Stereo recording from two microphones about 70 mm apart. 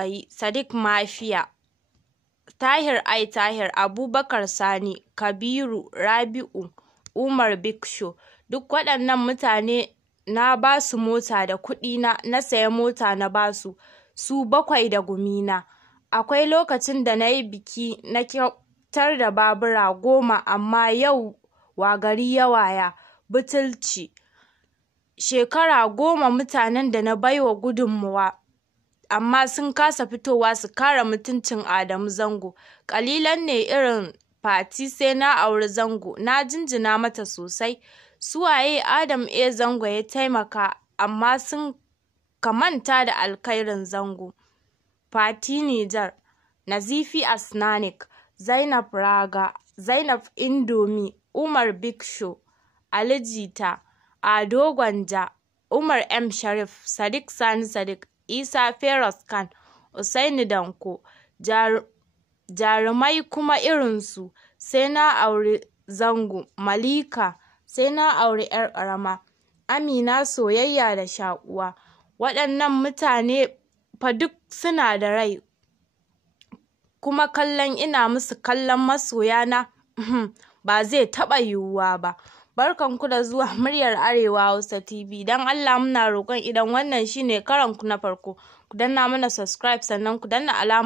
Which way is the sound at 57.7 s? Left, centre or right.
Centre.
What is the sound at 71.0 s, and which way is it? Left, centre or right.
A woman's voice, left.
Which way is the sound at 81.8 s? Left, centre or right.
Left.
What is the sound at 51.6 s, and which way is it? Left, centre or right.
Speech, left.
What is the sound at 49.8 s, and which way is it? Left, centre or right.
Speech, left.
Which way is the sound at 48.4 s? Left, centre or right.
Left.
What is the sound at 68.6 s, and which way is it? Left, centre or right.
A woman's voice, left.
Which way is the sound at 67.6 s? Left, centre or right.
Left.